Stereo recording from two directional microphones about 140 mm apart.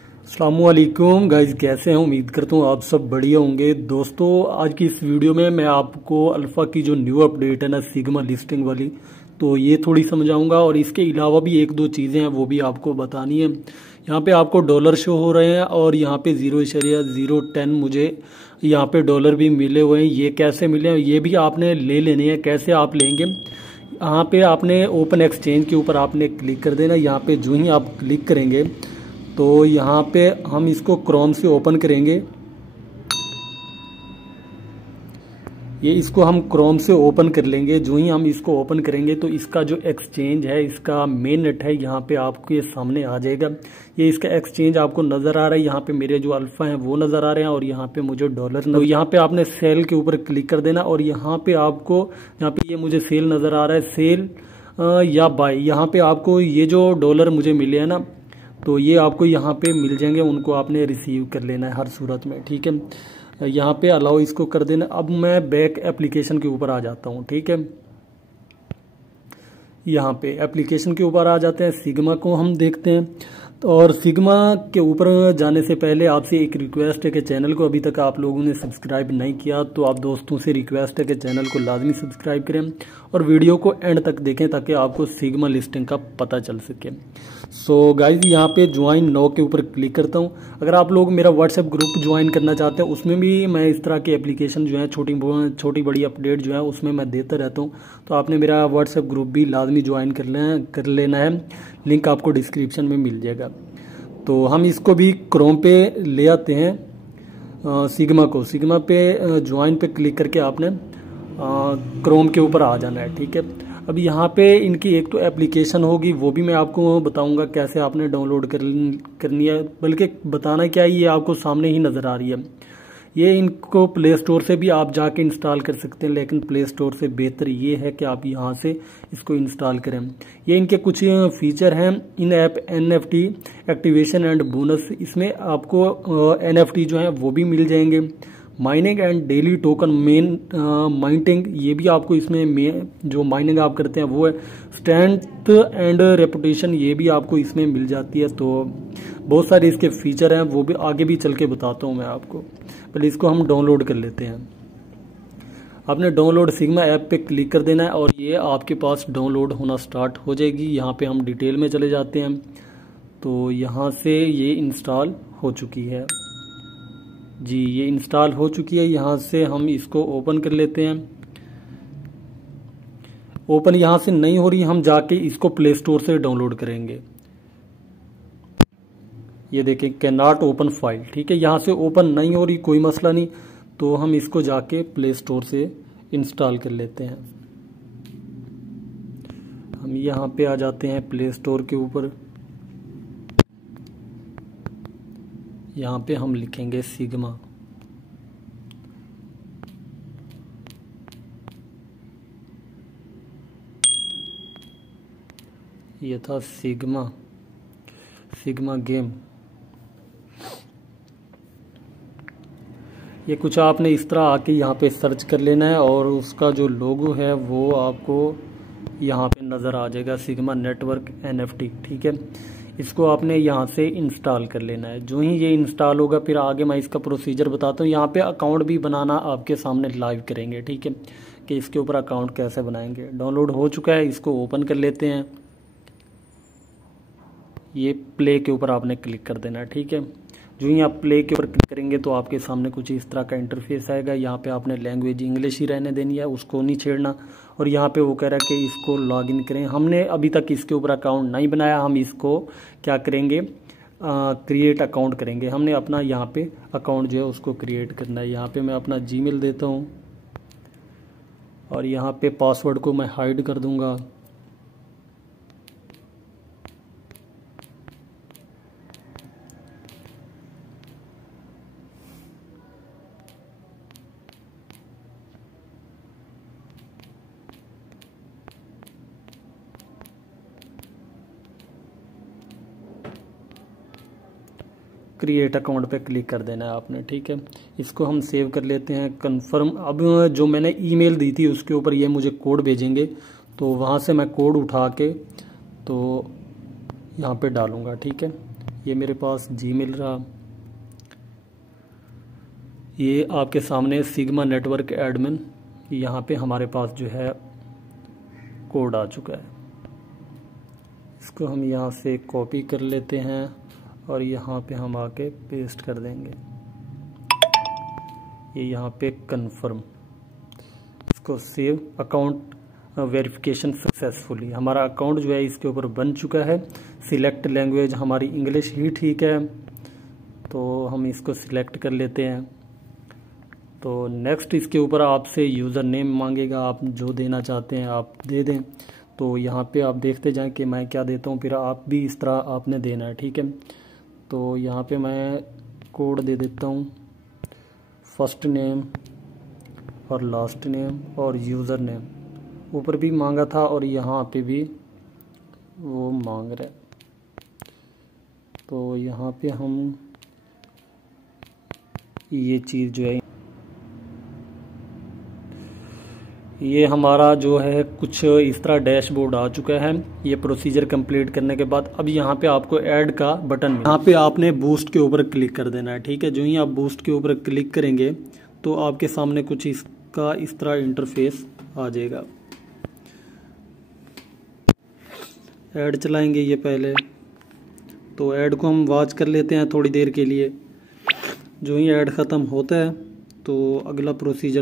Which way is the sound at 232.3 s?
25° right (ahead or behind).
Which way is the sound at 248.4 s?
Centre (ahead or behind).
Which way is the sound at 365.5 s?
15° right (ahead or behind).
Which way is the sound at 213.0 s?
10° right (ahead or behind).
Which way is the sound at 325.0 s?
15° right (ahead or behind).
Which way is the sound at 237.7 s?
5° right (ahead or behind).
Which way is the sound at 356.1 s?
25° right (ahead or behind).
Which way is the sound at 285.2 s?
20° right (ahead or behind).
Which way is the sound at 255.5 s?
10° right (ahead or behind).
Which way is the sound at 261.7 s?
15° right (ahead or behind).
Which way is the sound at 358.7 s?
30° right (ahead or behind).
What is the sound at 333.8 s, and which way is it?
Speech, 15° right (ahead or behind).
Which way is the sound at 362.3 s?
20° right (ahead or behind).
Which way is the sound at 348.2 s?
35° right (ahead or behind).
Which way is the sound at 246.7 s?
10° right (ahead or behind).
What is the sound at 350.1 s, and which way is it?
Speech, 20° right (ahead or behind).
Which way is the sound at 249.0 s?
25° right (ahead or behind).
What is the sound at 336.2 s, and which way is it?
Speech, 25° right (ahead or behind).